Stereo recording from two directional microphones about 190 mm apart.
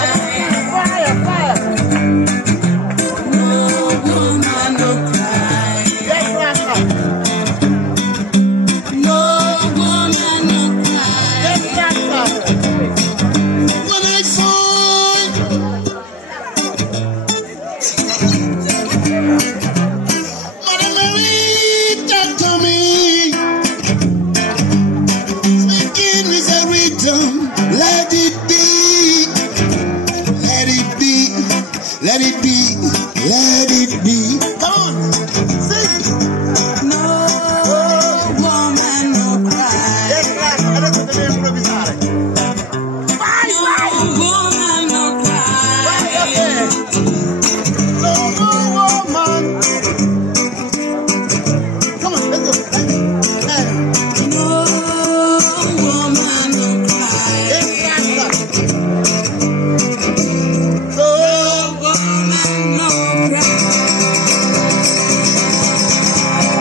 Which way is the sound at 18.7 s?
45° left (ahead or behind).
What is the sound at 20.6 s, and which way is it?
Music, 40° left (ahead or behind).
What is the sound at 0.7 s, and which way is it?
Music, 10° right (ahead or behind).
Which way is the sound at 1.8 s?
45° left (ahead or behind).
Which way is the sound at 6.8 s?
35° left (ahead or behind).